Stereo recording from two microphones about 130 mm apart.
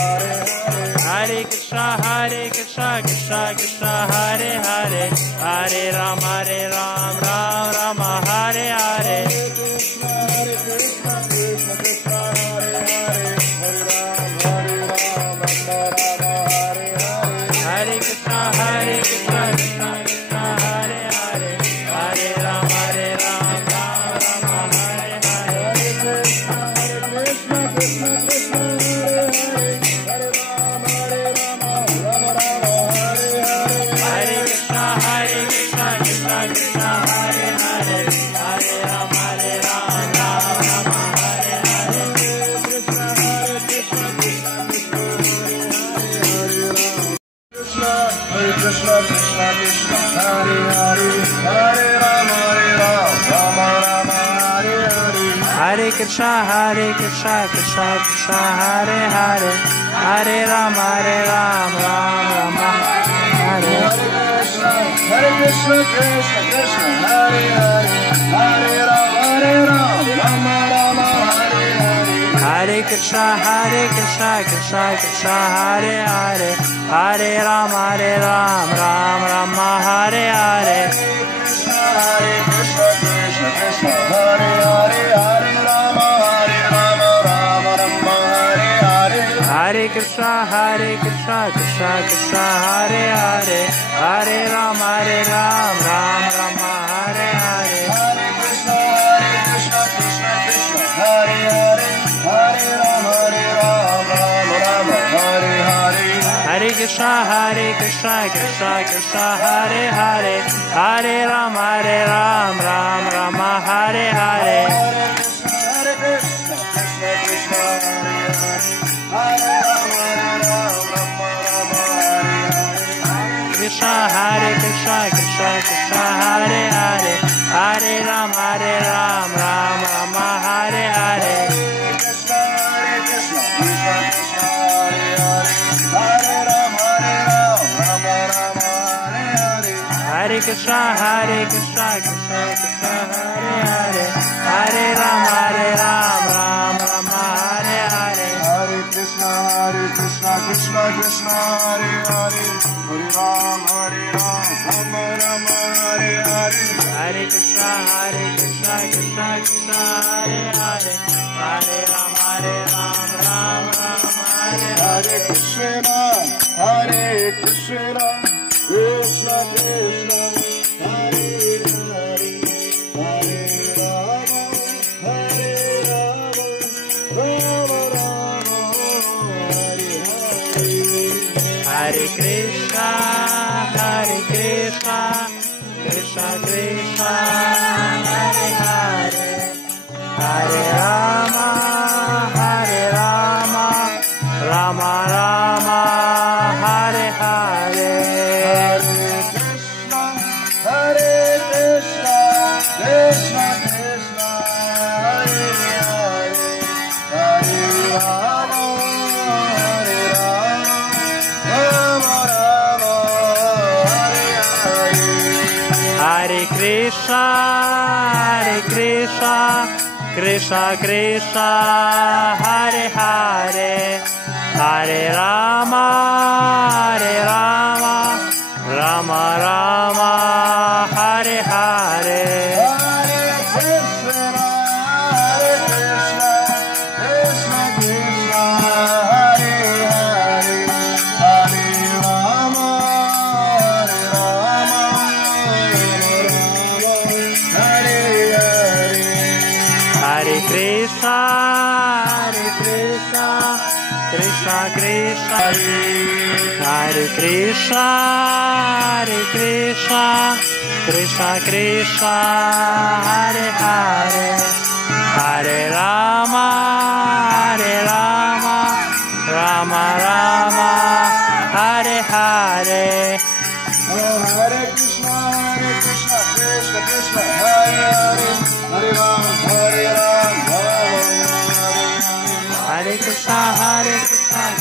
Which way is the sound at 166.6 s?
5° left (ahead or behind).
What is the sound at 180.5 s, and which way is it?
Music, 65° left (ahead or behind).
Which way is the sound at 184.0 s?
90° left.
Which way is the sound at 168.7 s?
40° left (ahead or behind).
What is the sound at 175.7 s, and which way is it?
Music, 70° left (ahead or behind).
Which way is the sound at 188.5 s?
30° left (ahead or behind).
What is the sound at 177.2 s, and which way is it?
Music, 70° left (ahead or behind).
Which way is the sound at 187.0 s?
5° left (ahead or behind).